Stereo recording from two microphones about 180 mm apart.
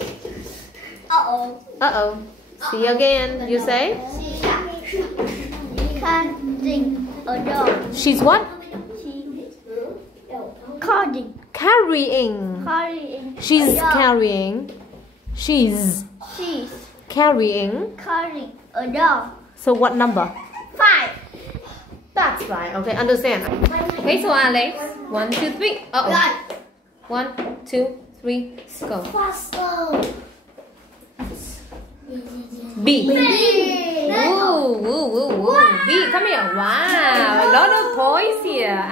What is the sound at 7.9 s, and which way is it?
A woman's voice, 20° left (ahead or behind).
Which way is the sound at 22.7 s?
Centre (ahead or behind).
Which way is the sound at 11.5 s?
15° left (ahead or behind).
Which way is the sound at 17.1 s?
20° left (ahead or behind).